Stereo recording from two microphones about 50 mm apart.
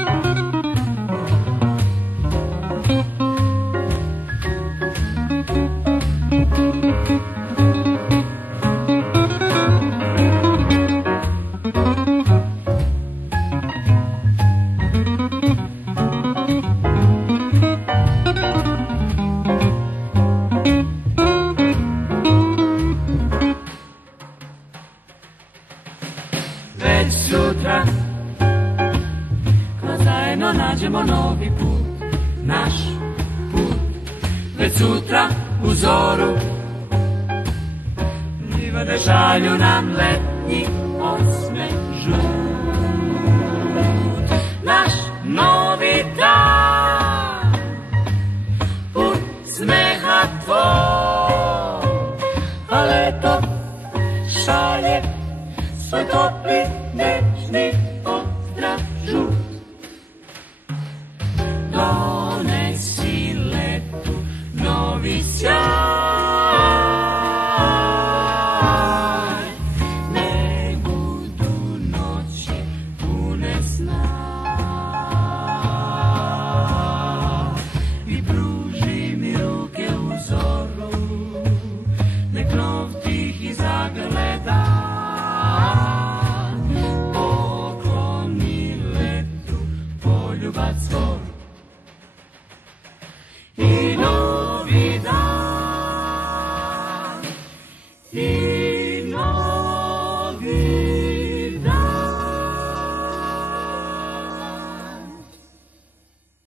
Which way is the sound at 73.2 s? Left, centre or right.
Right.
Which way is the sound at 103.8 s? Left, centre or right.
Right.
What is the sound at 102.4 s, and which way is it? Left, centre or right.
Music, right.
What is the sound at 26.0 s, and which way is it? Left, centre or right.
Drum, right.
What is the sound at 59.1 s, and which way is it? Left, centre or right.
Music, right.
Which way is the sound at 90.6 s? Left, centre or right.
Right.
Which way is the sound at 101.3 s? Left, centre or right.
Right.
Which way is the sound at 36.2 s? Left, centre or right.
Right.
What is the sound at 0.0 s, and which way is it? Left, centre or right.
Music, right.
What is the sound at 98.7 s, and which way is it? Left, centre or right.
Music, right.